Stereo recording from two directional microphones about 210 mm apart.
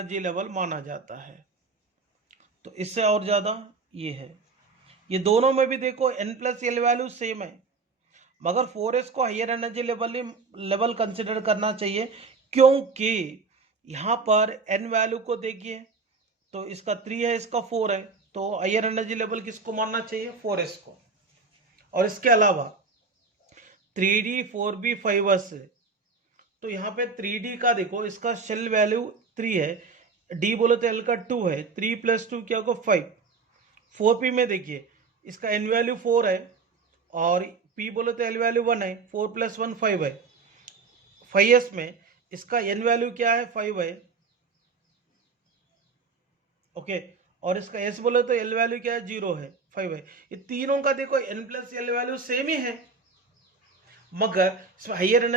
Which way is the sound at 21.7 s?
45° right (ahead or behind).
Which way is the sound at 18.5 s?
35° right (ahead or behind).